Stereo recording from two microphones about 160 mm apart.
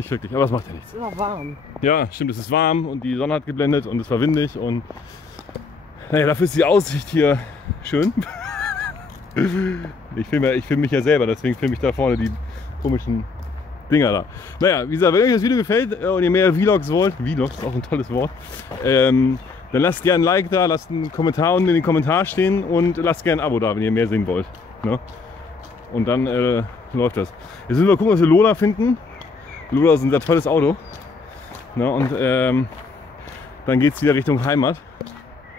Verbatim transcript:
Nicht wirklich, aber es macht ja nichts. Es ist auch warm. Ja, stimmt, es ist warm und die Sonne hat geblendet und es war windig und naja, dafür ist die Aussicht hier schön. Ich filme, ich filme mich ja selber, deswegen filme ich da vorne die komischen Dinger da. Naja, wie gesagt, wenn euch das Video gefällt und ihr mehr Vlogs wollt, Vlogs ist auch ein tolles Wort, ähm, dann lasst gerne ein Like da, lasst einen Kommentar unten in den Kommentar stehen und lasst gerne ein Abo da, wenn ihr mehr sehen wollt. Ne? Und dann äh, läuft das. Jetzt müssen wir gucken, was wir Lola finden. Lola ist ein sehr tolles Auto. Ne? Und ähm, dann geht es wieder Richtung Heimat.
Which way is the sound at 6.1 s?
15° left (ahead or behind).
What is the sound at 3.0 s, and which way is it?
Speech, 5° left (ahead or behind).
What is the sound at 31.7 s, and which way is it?
Speech, 15° left (ahead or behind).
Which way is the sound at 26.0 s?
15° left (ahead or behind).